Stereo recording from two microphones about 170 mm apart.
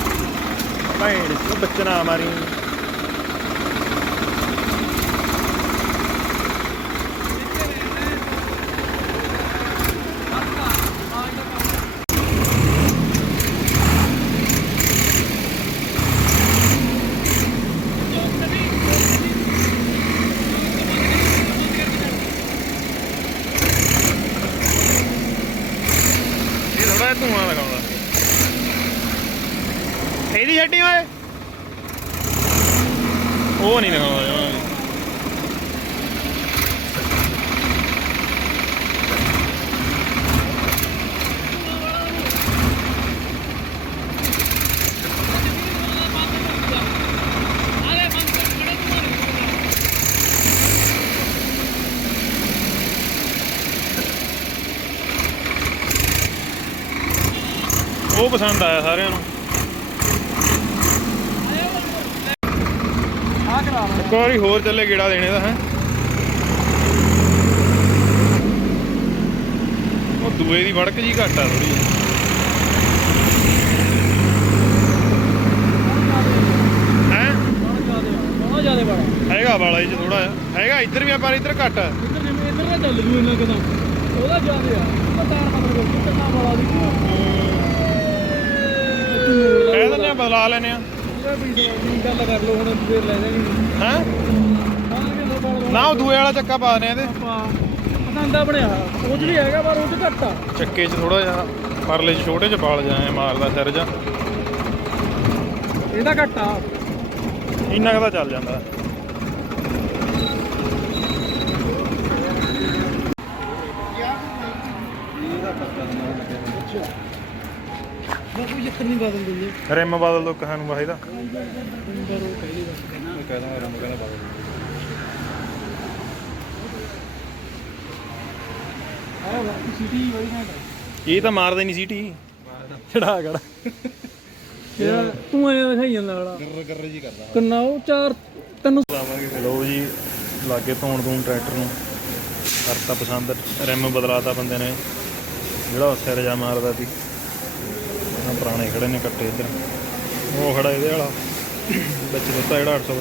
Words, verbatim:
ਭੈਣ ਇਸ ਵਿੱਚ ਨਾ ਮਾਰੀ। ਧੂਆਂ ਲਗਾਉਂਦਾ ਇਹਦੀ ਛੱਡੀ ਓਏ ਉਹ ਨਹੀਂ ਲਗਾਉਂਦਾ ਜਮਾਂ ਵੀ। ਉਹ ਪਸੰਦ ਆਇਆ ਸਾਰਿਆਂ ਨੂੰ। ਇੱਕ ਵਾਰੀ ਹੋਰ ਚੱਲੇ ਗੇੜਾ ਦੇਣੇ ਦਾ ਹੈ। ਉਹ ਦੂਏ ਦੀ ਵੜਕ ਜੀ ਘੱਟ ਆ ਥੋੜੀ। ਹੈ ਹੈਗਾ ਵਾਲਾ ਇਹ ਚ ਥੋੜਾ ਜਿਹਾ ਹੈਗਾ ਇੱਧਰ ਵੀ ਆ ਪਰ ਇੱਧਰ ਘੱਟ ਆ। ਇੱਧਰ ਤਾਂ ਚੱਲ ਜੂ ਇੰਨਾ ਕਦਾਂ ਉਹਦਾ ਜ਼ਿਆਦਾ ਆ। ਕਹਿ ਦਿੰਦੇ ਆ ਬਦਲਾ ਲੈਂਦੇ ਆ। ਗੱਲ ਕਰ ਲਓ ਹੁਣ ਫੇਰ ਲੈ ਜਾਣੀ ਹੈ ਨਾ। ਉਹ ਦੂਏ ਵਾਲਾ ਚੱਕਾ ਪਾ ਦਿੰਦੇ ਆ ਇਹਦੇ ਪਸੰਦ ਆ ਬਣਿਆ। ਉਹ ਚ ਵੀ ਹੈਗਾ ਪਰ ਉਹ ਚ ਘੱਟ ਆ। ਚੱਕੇ ਚ ਥੋੜਾ ਜਿਹਾ ਪਰਲੇ ਛੋਟੇ ਚ ਬਾਲ ਜਾਏ ਮਾਰਦਾ ਸਿਰ ਜਾ। ਇਹਦਾ ਘੱਟ ਆ ਇੰਨਾ ਕੁ ਚੱਲ ਜਾਂਦਾ। ਕੋਈ ਚੱਕਰ ਨਹੀਂ ਬਦਲ ਦਿੰਦੇ। ਰਿਮ ਬਦਲ ਦੋ ਕਹਾਂ ਨੂੰ ਵਾਹੀ ਦਾ ਕਹਿੰਦਾ ਰਿਮ ਕਹਿੰਦਾ ਬਦਲ ਇਹ ਤਾਂ ਮਾਰਦੇ ਨਹੀਂ ਸੀਟੀ ਚੜਾ ਗੜਾ ਤੂੰ ਐ ਦਿਖਾਈ ਜਾਂਦਾ ਵਾਲਾ ਕਰ ਜੀ ਕਰਦਾ ਕਿੰਨਾ ਉਹ ਚਾਰ ਤਿੰਨ ਲਾਵਾਂਗੇ। ਲੋ ਜੀ ਲਾਗੇ ਧੋਣ ਧੂਣ ਟਰੈਕਟਰ ਨੂੰ ਕਰਤਾ ਪਸੰਦ। ਰਿਮ ਬਦਲਾਤਾ ਬੰਦੇ ਨੇ ਜਿਹੜਾ ਸਿਰ ਜਾ ਮਾਰਦਾ ਸੀ। ਪੁਰਾਣੇ ਖੜੇ ਨੇ ਕੱਟੇ ਇੱਧਰ ਉਹ ਖੜਾ ਇਹਦੇ ਵਾਲਾ ਵਿੱਚ ਦਿੱਤਾ ਜਿਹੜਾ ਅੱਠ ਸੌ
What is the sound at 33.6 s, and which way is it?
Speech, 10° left (ahead or behind).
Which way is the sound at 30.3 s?
20° left (ahead or behind).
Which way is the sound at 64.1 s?
5° left (ahead or behind).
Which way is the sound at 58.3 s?
Centre (ahead or behind).